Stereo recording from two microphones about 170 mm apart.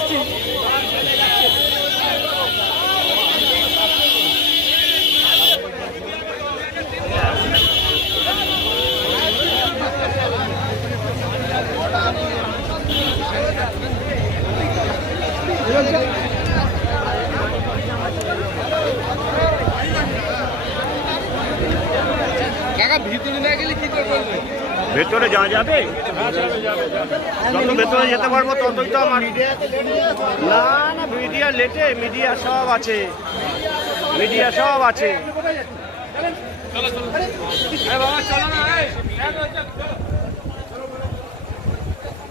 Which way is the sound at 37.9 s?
20° right (ahead or behind).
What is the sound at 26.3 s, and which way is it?
Speech, 30° right (ahead or behind).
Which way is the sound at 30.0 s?
20° left (ahead or behind).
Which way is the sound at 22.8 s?
70° right (ahead or behind).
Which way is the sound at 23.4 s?
70° right (ahead or behind).